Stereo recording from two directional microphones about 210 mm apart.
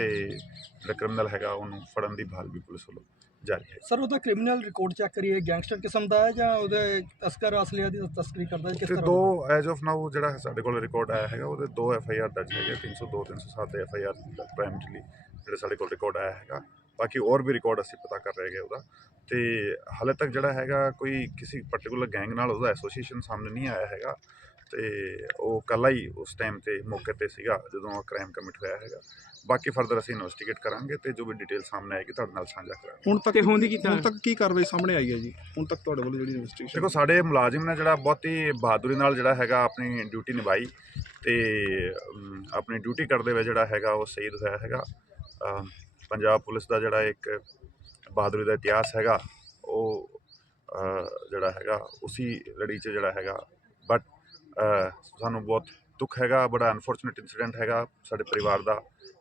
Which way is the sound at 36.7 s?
5° right (ahead or behind).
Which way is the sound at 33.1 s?
25° left (ahead or behind).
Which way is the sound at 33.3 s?
15° left (ahead or behind).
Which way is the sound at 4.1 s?
40° right (ahead or behind).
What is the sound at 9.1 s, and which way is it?
A man's voice, 10° right (ahead or behind).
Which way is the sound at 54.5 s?
5° right (ahead or behind).